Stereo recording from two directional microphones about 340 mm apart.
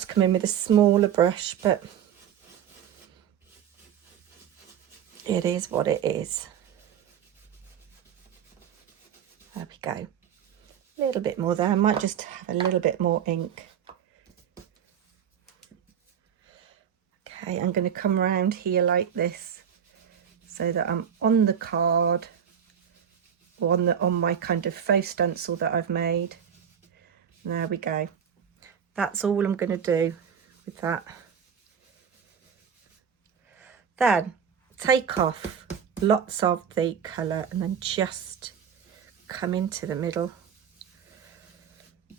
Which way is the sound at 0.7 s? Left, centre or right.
Centre.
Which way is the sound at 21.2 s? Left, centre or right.
Right.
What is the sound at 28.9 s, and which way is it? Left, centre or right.
Speech, centre.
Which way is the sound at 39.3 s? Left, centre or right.
Centre.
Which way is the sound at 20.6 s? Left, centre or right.
Right.